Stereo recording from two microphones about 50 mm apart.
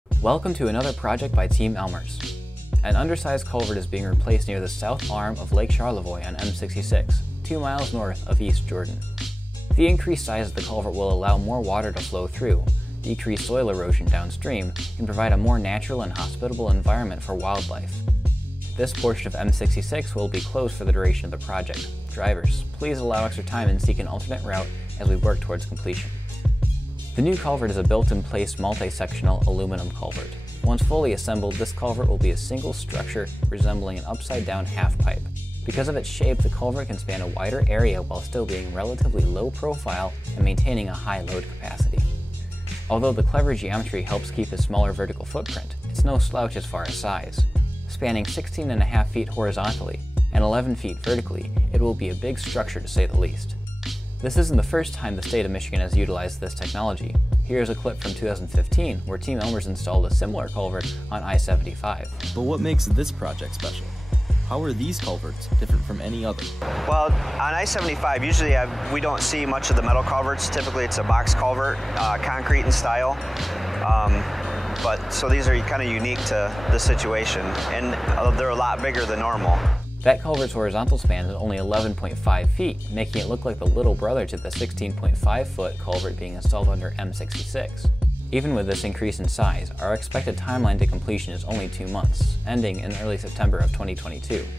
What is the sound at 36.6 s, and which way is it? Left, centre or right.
Music, left.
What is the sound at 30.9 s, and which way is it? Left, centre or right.
Speech, centre.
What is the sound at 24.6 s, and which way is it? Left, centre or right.
Speech, centre.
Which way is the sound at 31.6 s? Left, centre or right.
Right.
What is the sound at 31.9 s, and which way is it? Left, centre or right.
Speech, centre.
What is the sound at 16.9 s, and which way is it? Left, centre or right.
Speech, centre.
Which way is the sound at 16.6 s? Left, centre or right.
Centre.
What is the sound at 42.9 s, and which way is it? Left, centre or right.
Speech, centre.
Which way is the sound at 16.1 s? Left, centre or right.
Centre.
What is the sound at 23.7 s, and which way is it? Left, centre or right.
Music, centre.